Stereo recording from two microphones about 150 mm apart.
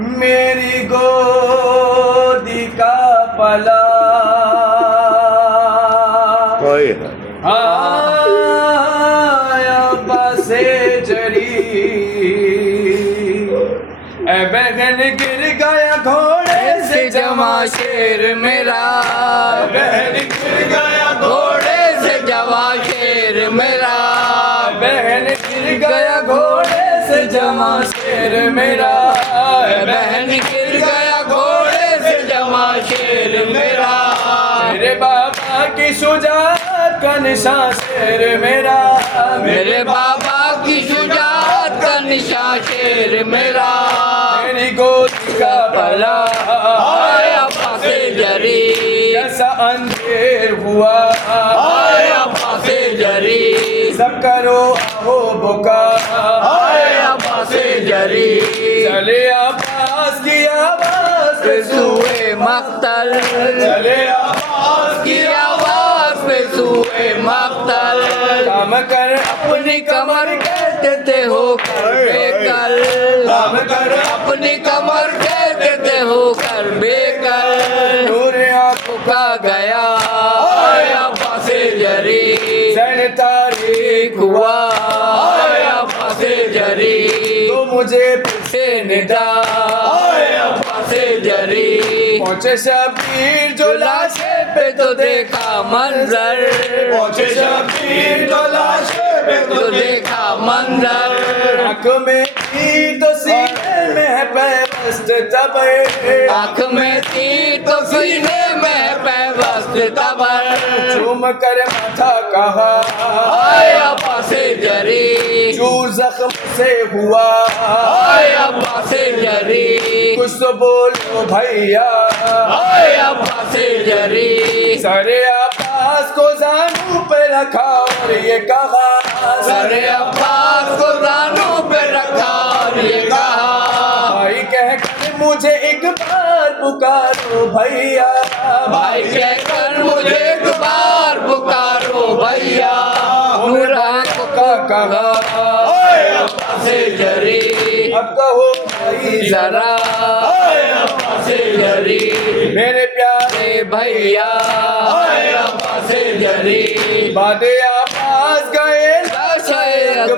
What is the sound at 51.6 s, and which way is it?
Chant, 35° left (ahead or behind).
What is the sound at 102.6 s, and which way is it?
Singing, 25° left (ahead or behind).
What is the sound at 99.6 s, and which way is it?
Chant, 30° left (ahead or behind).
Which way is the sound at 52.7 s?
35° left (ahead or behind).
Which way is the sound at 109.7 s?
35° left (ahead or behind).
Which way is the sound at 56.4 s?
30° left (ahead or behind).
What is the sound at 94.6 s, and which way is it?
Chant, 30° left (ahead or behind).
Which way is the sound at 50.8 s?
15° left (ahead or behind).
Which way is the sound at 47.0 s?
35° left (ahead or behind).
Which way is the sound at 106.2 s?
35° left (ahead or behind).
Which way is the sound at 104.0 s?
20° left (ahead or behind).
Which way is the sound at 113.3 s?
35° left (ahead or behind).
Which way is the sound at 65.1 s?
30° left (ahead or behind).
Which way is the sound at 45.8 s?
40° left (ahead or behind).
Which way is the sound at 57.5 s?
25° left (ahead or behind).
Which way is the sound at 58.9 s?
10° left (ahead or behind).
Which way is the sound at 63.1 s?
30° left (ahead or behind).